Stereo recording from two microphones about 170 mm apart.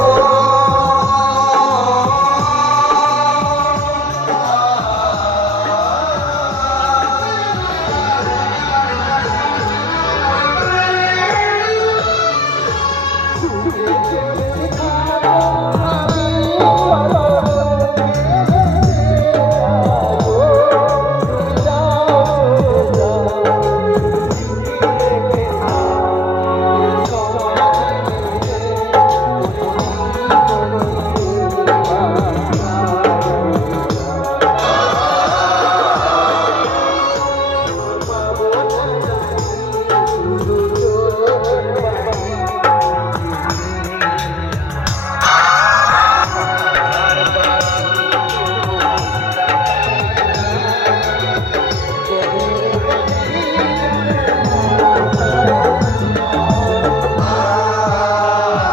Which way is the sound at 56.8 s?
15° left (ahead or behind).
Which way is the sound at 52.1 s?
70° right (ahead or behind).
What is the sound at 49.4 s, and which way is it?
Music, 40° right (ahead or behind).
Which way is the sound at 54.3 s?
40° right (ahead or behind).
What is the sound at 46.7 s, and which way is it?
Music, 30° right (ahead or behind).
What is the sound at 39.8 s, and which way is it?
Music, 50° left (ahead or behind).